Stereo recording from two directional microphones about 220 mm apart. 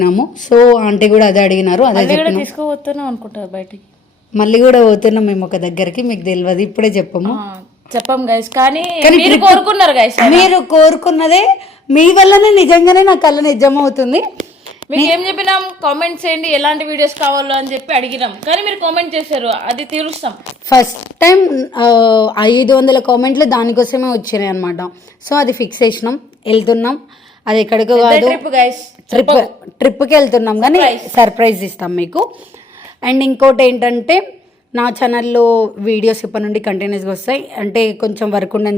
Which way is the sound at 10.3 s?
30° left (ahead or behind).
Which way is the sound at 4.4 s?
35° left (ahead or behind).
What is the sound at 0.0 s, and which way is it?
Speech, 35° left (ahead or behind).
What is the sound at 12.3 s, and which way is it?
A woman's voice, 20° left (ahead or behind).